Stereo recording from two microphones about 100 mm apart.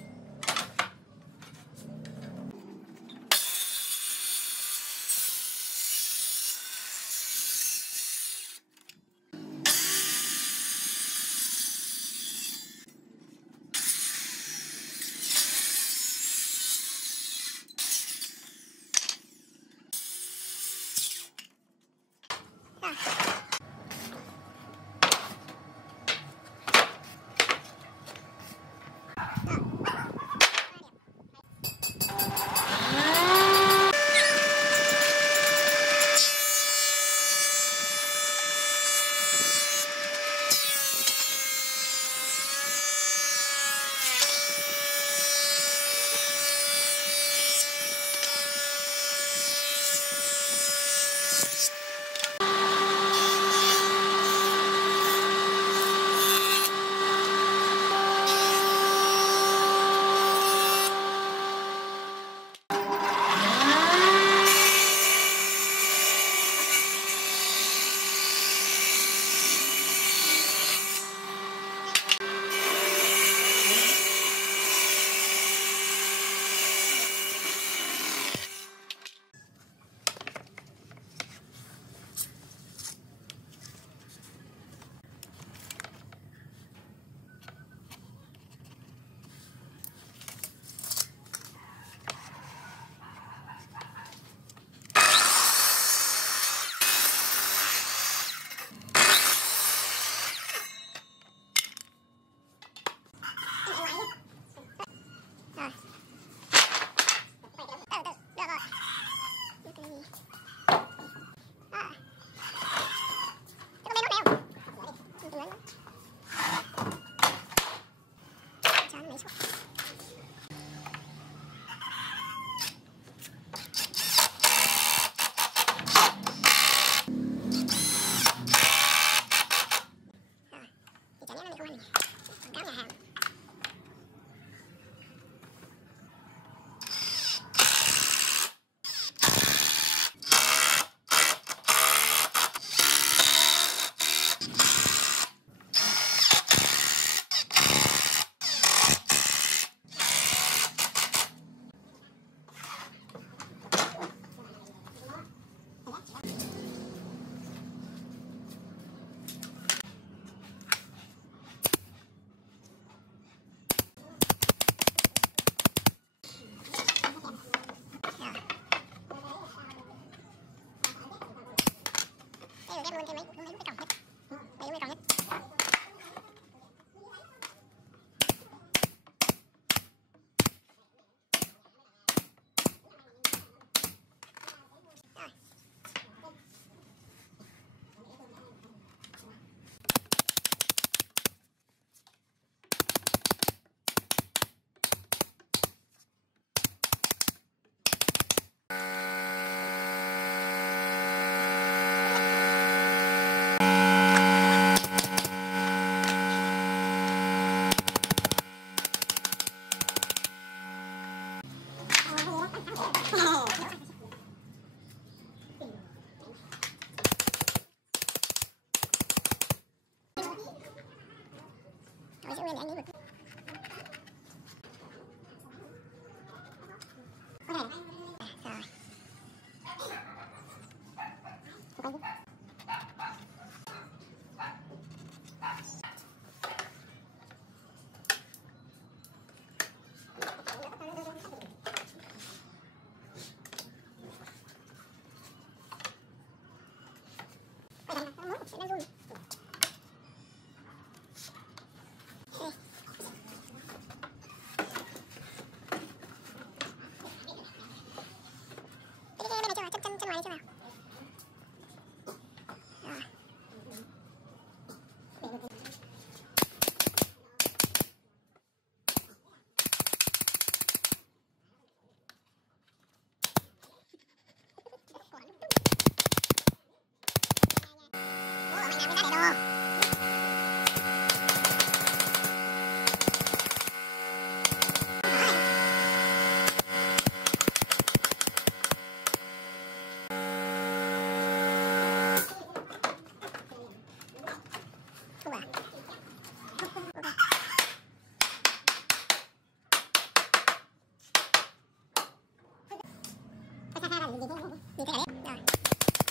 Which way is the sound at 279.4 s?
45° left (ahead or behind).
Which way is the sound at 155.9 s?
50° left (ahead or behind).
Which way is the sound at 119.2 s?
45° left (ahead or behind).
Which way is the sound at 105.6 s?
Centre (ahead or behind).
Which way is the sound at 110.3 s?
55° left (ahead or behind).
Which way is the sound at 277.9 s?
50° left (ahead or behind).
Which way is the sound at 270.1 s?
50° left (ahead or behind).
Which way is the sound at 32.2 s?
5° left (ahead or behind).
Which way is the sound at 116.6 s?
25° left (ahead or behind).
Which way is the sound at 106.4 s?
10° right (ahead or behind).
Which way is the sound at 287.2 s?
Centre (ahead or behind).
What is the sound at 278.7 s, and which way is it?
Music, centre (ahead or behind).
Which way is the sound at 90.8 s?
45° left (ahead or behind).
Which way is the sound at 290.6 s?
40° left (ahead or behind).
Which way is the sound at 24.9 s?
Centre (ahead or behind).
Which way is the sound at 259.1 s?
5° left (ahead or behind).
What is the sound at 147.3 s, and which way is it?
Mechanisms, 50° left (ahead or behind).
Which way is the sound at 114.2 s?
50° left (ahead or behind).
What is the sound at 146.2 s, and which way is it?
Drill, 45° left (ahead or behind).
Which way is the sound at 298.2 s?
Centre (ahead or behind).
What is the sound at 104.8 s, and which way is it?
Chicken, centre (ahead or behind).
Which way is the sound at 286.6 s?
50° left (ahead or behind).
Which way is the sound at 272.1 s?
Centre (ahead or behind).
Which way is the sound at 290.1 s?
25° left (ahead or behind).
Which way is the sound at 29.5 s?
5° left (ahead or behind).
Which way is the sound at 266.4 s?
45° left (ahead or behind).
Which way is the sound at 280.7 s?
50° left (ahead or behind).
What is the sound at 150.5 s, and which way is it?
Printer, 5° left (ahead or behind).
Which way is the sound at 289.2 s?
50° left (ahead or behind).